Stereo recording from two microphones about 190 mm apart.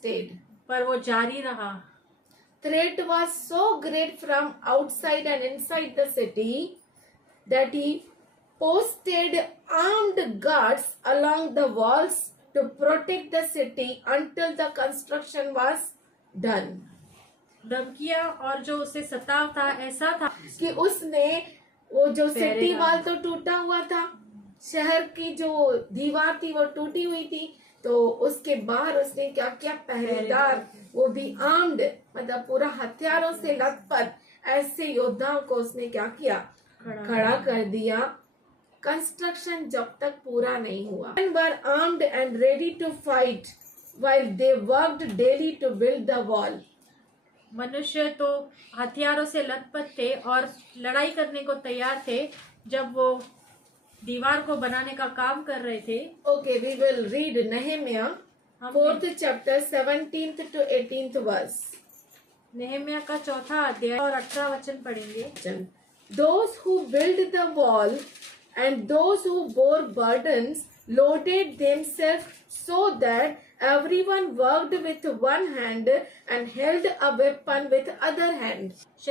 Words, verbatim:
stayed. पर वो जारी रहा. Threat was so great from outside and inside the city that he posted armed guards along the walls to protect the city until the construction was done. धमकियां और जो उसे सताव था ऐसा था कि उसने वो जो सिटी वॉल तो टूटा हुआ था, शहर की जो दीवार थी वो टूटी हुई थी, तो उसके बाहर उसने क्या किया, पहरेदार, वो भी आर्म्ड, मतलब पूरा हथियारों से लथपथ ऐसे योद्धाओं को उसने क्या किया, खड़ा, खड़ा कर दिया, कंस्ट्रक्शन जब तक पूरा नहीं हुआ. Men were armed and ready to fight while they worked daily to build the wall. मनुष्य तो हथियारों से लथपथ थे और लड़ाई करने को तैयार थे जब वो दीवार को बनाने का काम कर रहे थे. Okay, we will read Nehemiah fourth chapter seventeenth to eighteenth verse. Nehemiah का चौथा अध्याय और अठारह वचन पढ़ेंगे. Those who built the wall and those who bore burdens loaded themselves so that everyone worked with one hand and held a weapon with other hand.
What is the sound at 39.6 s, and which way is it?
A woman's voice, 15° right (ahead or behind).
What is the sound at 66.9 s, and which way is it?
A woman's voice, 15° right (ahead or behind).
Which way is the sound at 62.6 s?
15° left (ahead or behind).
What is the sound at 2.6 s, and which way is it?
A woman's voice, 15° right (ahead or behind).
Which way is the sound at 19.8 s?
10° left (ahead or behind).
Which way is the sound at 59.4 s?
15° right (ahead or behind).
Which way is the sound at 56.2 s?
15° right (ahead or behind).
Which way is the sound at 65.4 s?
10° right (ahead or behind).